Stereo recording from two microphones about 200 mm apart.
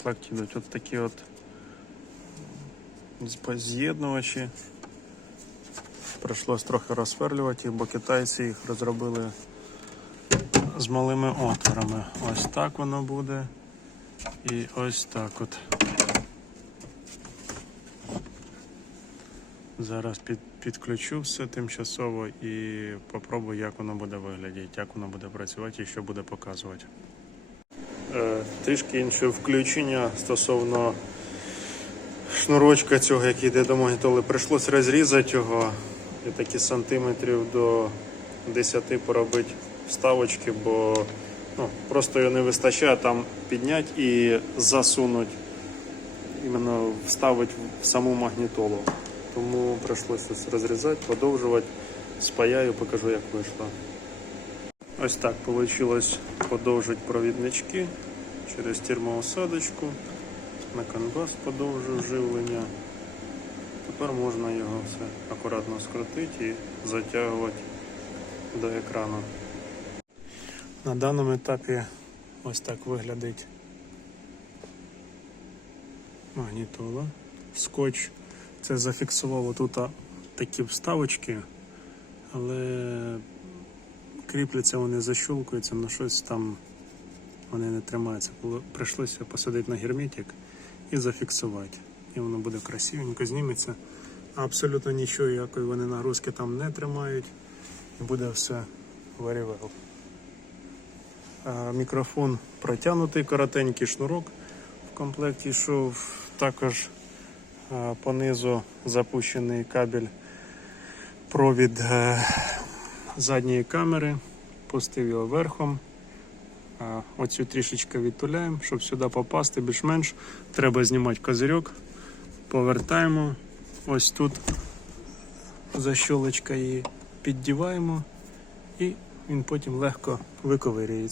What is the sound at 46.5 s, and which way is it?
Speech, 5° right (ahead or behind).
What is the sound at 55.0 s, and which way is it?
A man's voice, 5° right (ahead or behind).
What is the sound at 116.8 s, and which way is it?
Speech, 10° right (ahead or behind).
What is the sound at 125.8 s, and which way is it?
Speech, 5° right (ahead or behind).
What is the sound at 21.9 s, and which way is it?
Speech, centre (ahead or behind).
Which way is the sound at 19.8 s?
5° right (ahead or behind).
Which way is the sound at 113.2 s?
5° right (ahead or behind).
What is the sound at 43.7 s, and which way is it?
A man's voice, 5° right (ahead or behind).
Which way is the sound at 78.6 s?
15° right (ahead or behind).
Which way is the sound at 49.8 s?
15° right (ahead or behind).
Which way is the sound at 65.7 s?
5° right (ahead or behind).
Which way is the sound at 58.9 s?
5° right (ahead or behind).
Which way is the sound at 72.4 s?
25° right (ahead or behind).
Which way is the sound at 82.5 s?
5° right (ahead or behind).